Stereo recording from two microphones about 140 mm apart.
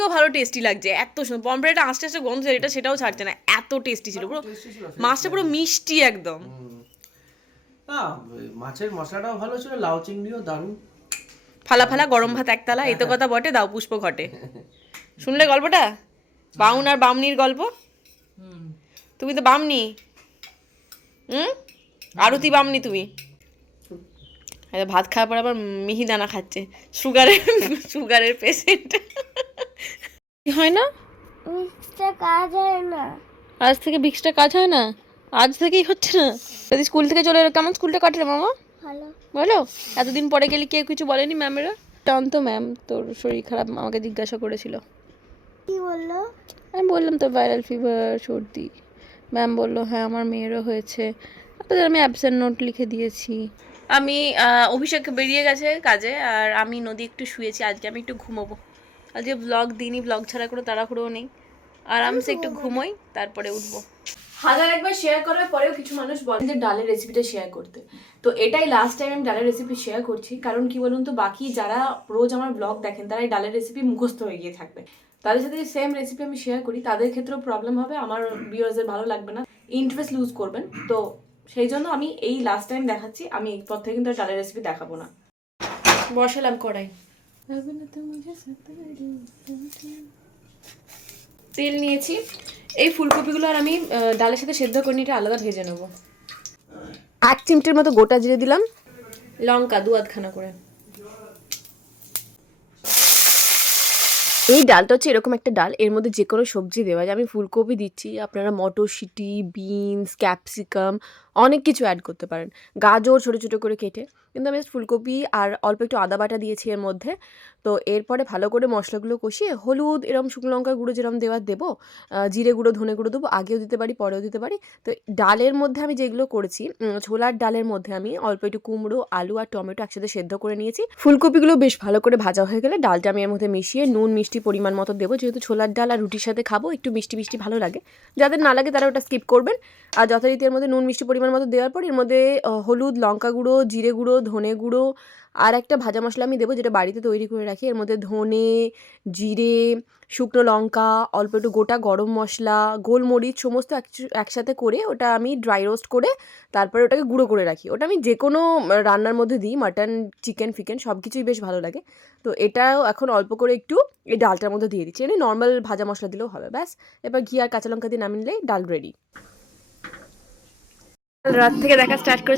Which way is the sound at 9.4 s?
Centre (ahead or behind).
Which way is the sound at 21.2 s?
10° right (ahead or behind).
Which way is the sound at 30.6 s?
25° right (ahead or behind).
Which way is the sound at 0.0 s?
5° right (ahead or behind).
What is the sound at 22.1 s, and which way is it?
A woman's voice, 10° right (ahead or behind).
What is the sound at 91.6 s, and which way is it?
Speech, 90° right.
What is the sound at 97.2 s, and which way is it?
A woman's voice, 25° left (ahead or behind).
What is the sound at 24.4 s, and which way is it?
Speech, 10° right (ahead or behind).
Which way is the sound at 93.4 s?
45° right (ahead or behind).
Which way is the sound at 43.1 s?
35° right (ahead or behind).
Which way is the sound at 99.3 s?
70° right (ahead or behind).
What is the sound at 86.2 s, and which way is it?
Speech, 90° right.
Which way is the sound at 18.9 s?
10° right (ahead or behind).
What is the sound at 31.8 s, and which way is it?
Speech, 25° right (ahead or behind).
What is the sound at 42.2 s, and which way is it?
A woman's voice, 35° right (ahead or behind).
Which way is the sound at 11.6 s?
Centre (ahead or behind).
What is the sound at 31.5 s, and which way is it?
Child singing, 20° right (ahead or behind).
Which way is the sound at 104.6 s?
5° left (ahead or behind).